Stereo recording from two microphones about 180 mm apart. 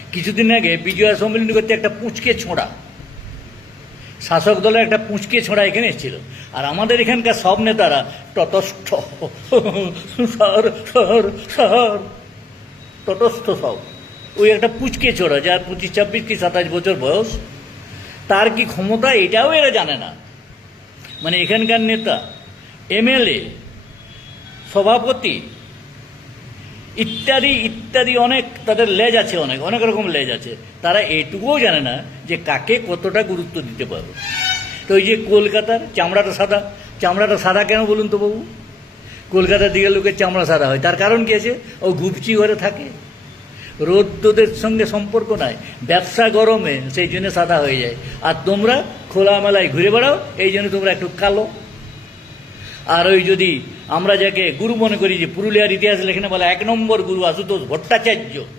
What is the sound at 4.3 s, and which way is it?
A man's voice, 10° right (ahead or behind).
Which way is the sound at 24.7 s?
10° right (ahead or behind).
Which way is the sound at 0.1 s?
15° right (ahead or behind).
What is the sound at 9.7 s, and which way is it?
A man's voice, 15° right (ahead or behind).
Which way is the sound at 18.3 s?
10° right (ahead or behind).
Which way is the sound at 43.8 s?
10° right (ahead or behind).